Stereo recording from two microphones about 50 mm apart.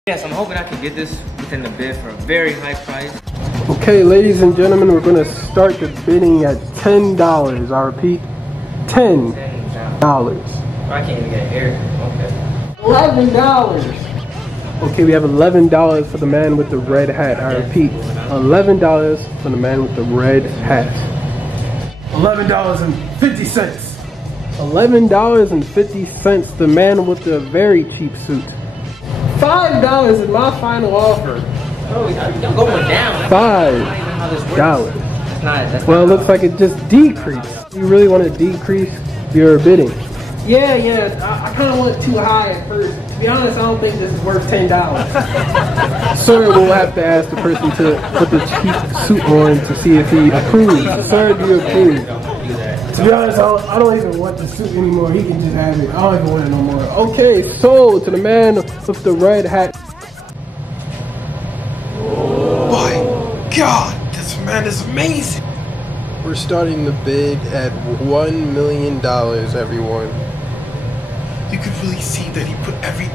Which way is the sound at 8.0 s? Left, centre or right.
Right.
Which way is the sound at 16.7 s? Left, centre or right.
Right.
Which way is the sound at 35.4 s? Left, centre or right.
Right.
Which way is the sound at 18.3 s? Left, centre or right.
Centre.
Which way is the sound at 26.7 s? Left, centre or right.
Left.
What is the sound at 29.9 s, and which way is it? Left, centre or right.
Speech, left.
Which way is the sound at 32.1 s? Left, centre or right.
Right.